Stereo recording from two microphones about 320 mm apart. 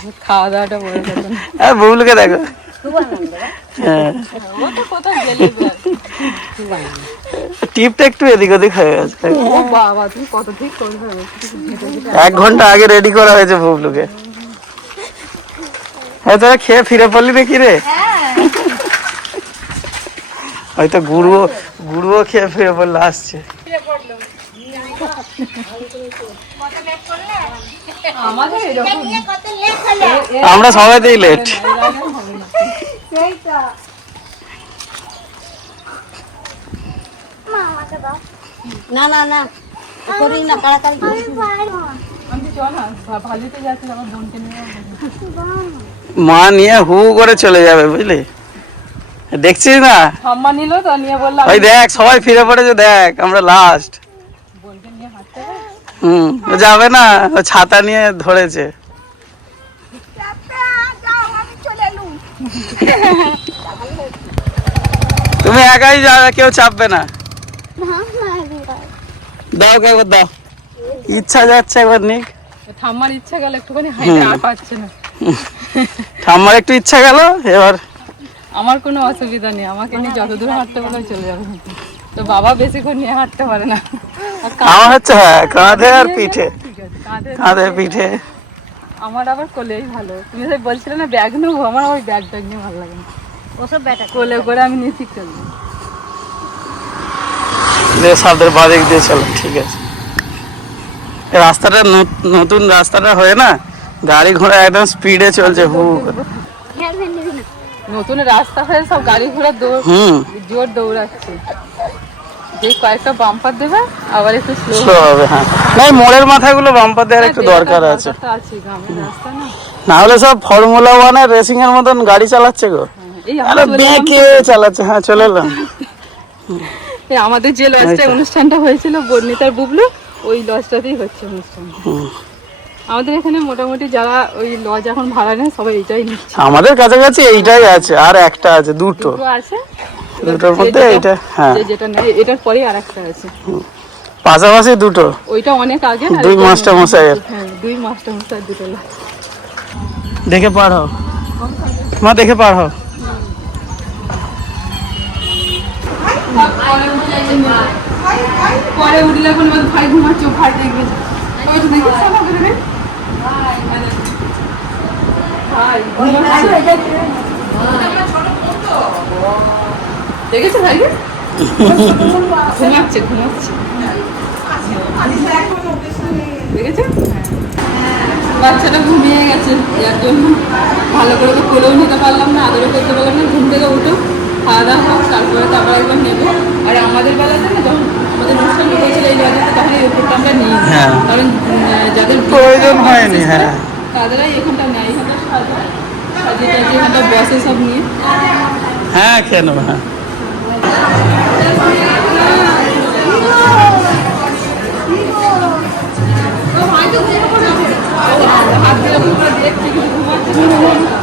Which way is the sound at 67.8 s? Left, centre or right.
Centre.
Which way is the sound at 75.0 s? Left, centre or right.
Centre.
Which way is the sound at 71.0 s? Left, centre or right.
Centre.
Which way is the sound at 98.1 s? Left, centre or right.
Centre.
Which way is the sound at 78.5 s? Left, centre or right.
Right.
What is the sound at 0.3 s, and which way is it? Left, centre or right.
A man's voice, centre.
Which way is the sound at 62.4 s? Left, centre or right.
Centre.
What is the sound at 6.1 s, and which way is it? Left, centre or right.
Speech, centre.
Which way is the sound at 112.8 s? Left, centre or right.
Centre.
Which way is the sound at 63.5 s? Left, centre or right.
Centre.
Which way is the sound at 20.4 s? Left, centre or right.
Centre.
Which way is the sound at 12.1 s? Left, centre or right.
Centre.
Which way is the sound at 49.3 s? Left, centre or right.
Centre.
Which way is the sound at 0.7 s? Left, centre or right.
Centre.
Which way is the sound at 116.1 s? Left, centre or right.
Centre.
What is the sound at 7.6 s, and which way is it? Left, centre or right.
Speech, centre.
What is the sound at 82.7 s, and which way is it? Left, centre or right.
Speech, right.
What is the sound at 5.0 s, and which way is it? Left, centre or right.
Speech, centre.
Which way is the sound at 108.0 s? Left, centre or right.
Centre.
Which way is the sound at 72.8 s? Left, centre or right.
Centre.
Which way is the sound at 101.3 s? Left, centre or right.
Centre.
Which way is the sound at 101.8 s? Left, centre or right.
Centre.